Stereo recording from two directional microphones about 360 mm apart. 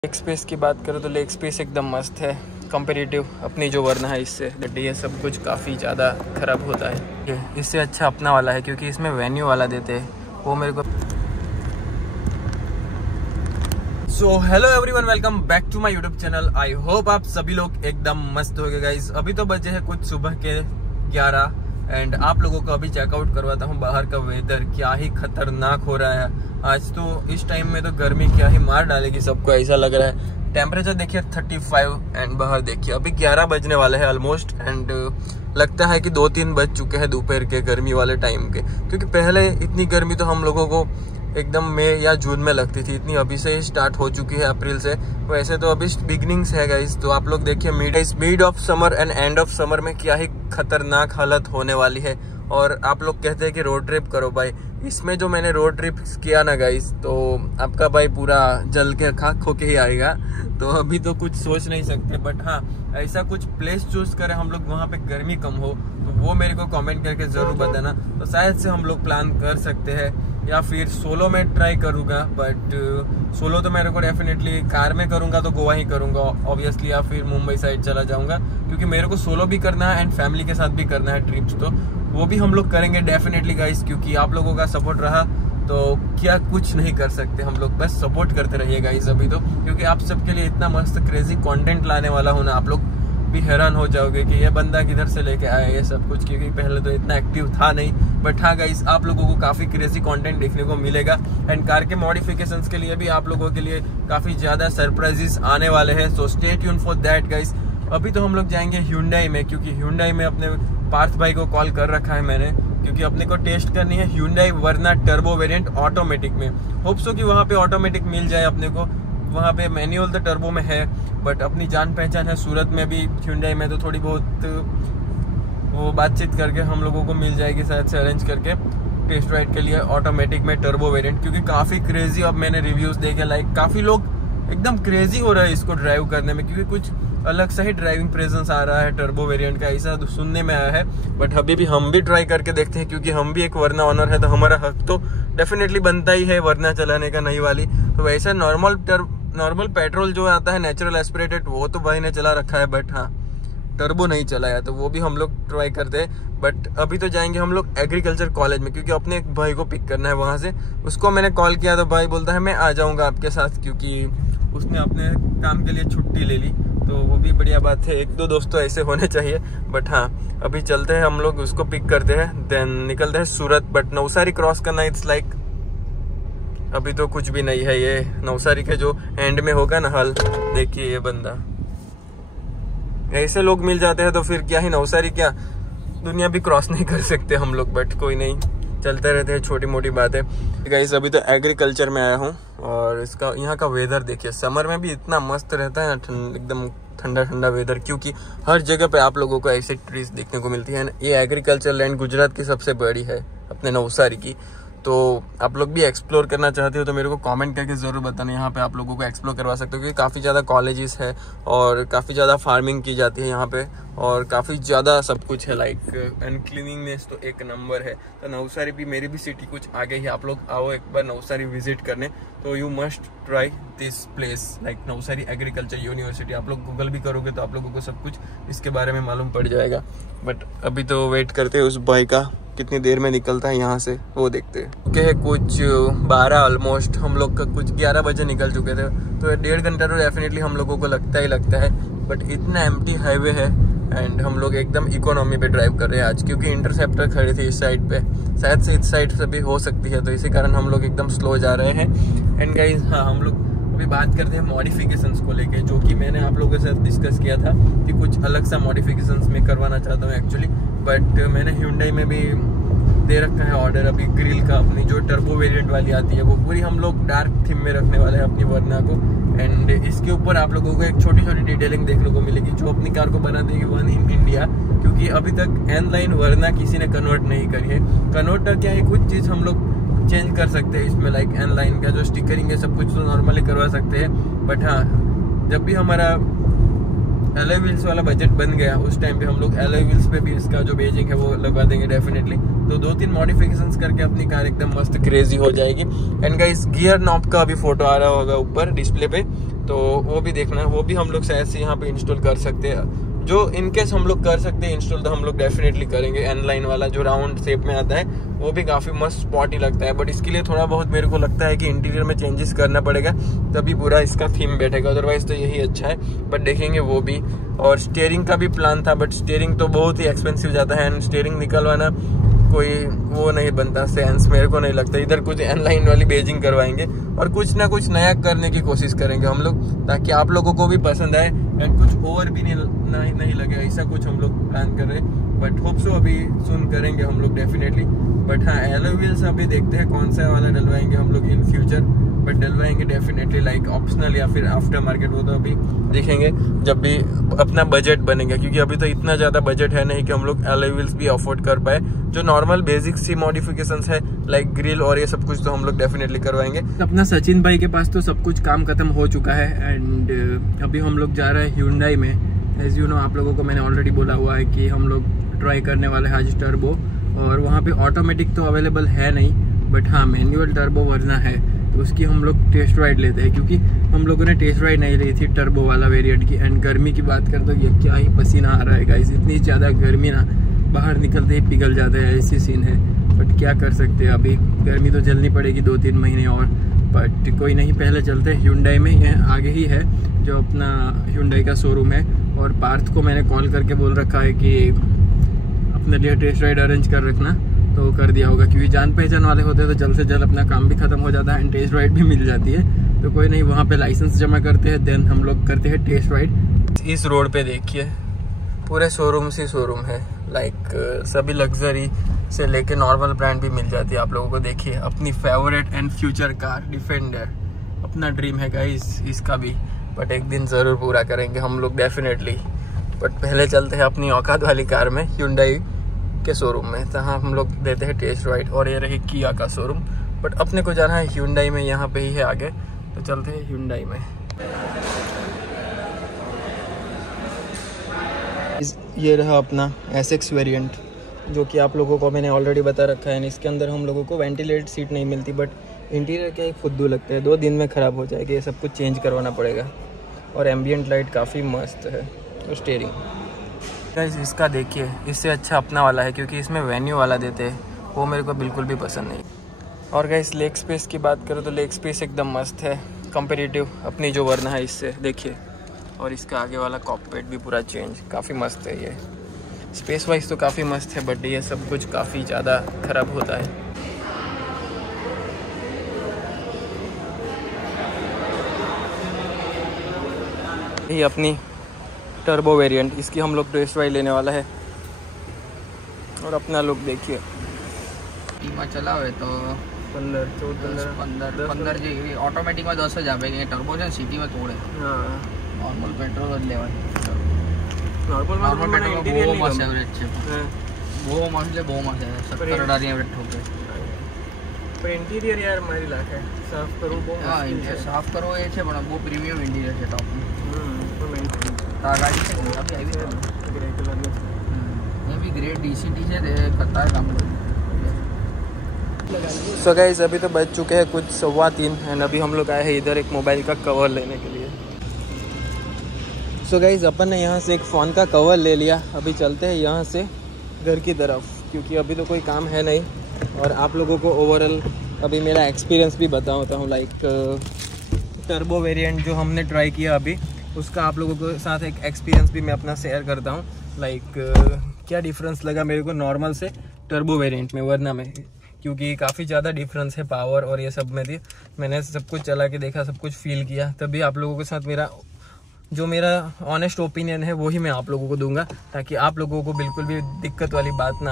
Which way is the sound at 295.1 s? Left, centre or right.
Centre.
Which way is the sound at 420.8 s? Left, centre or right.
Centre.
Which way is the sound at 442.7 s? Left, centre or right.
Centre.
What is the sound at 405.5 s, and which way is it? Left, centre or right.
Speech, centre.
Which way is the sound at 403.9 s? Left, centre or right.
Centre.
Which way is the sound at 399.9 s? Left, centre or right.
Centre.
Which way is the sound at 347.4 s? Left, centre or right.
Centre.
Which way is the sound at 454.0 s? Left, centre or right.
Centre.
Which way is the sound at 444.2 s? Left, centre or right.
Centre.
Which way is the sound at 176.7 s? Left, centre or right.
Centre.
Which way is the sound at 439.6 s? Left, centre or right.
Centre.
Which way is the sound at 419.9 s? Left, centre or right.
Centre.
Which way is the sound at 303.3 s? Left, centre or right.
Centre.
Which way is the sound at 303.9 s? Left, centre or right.
Centre.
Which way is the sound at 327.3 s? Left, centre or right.
Centre.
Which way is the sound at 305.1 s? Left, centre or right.
Centre.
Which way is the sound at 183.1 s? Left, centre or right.
Centre.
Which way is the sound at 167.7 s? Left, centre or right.
Centre.